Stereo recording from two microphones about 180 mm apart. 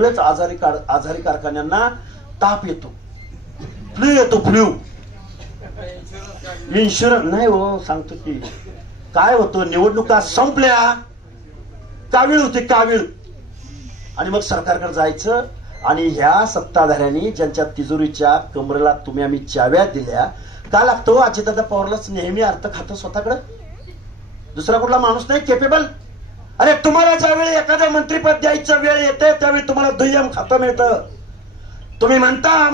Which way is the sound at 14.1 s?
25° right (ahead or behind).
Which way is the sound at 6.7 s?
25° right (ahead or behind).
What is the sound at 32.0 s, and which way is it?
Speech, 25° right (ahead or behind).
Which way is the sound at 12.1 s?
25° right (ahead or behind).